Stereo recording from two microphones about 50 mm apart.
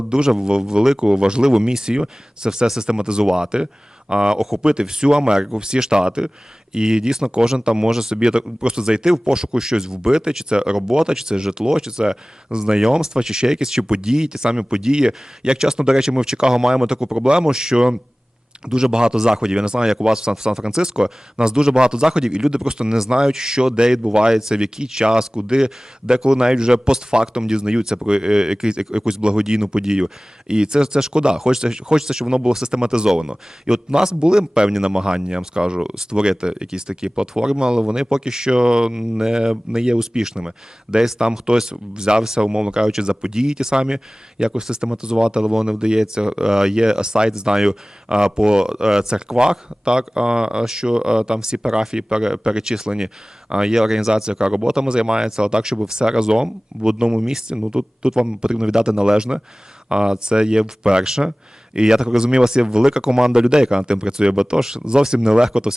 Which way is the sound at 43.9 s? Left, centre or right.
Centre.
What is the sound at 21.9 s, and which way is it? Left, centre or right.
Speech, centre.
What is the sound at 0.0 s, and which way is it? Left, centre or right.
Speech, centre.